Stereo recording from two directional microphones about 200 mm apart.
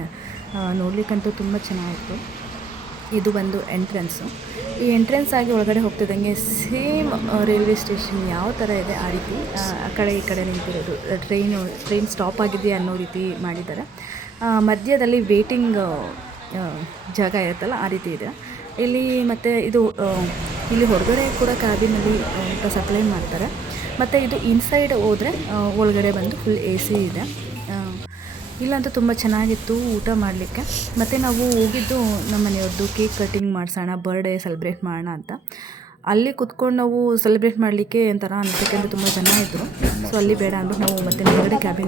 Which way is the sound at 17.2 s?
15° right (ahead or behind).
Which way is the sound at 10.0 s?
15° right (ahead or behind).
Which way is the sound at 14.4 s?
15° right (ahead or behind).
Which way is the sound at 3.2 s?
15° right (ahead or behind).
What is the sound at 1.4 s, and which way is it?
Speech, 10° left (ahead or behind).